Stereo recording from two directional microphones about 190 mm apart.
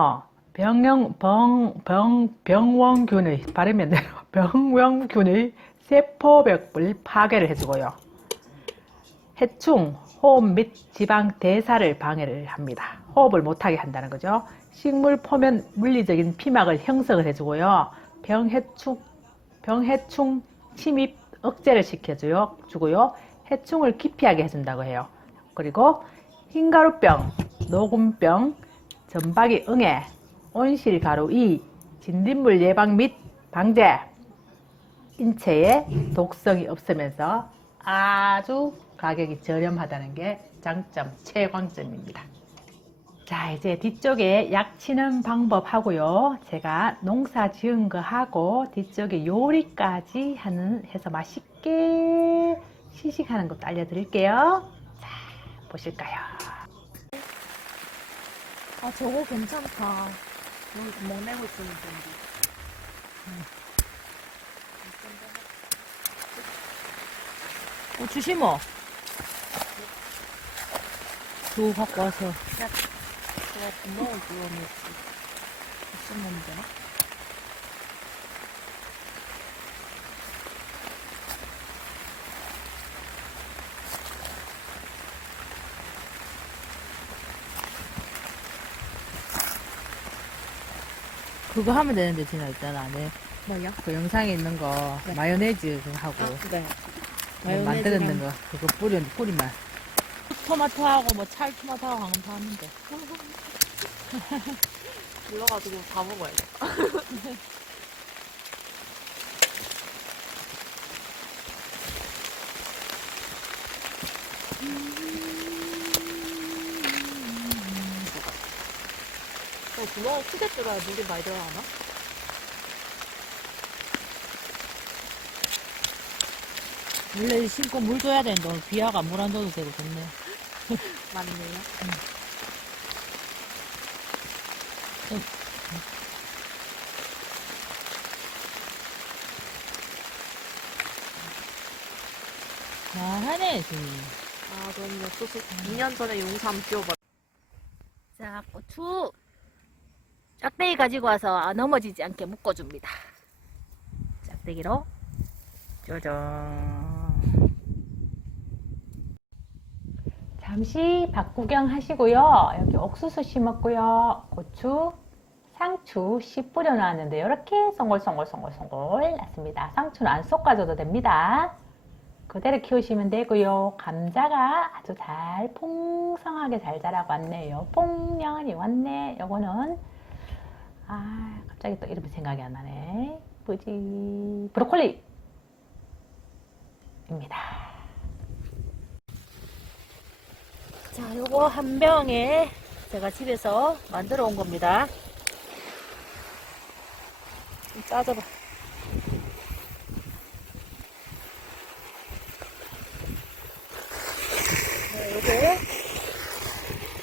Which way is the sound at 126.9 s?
30° right (ahead or behind).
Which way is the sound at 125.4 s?
30° right (ahead or behind).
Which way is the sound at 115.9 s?
30° right (ahead or behind).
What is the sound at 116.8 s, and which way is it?
Music, 55° left (ahead or behind).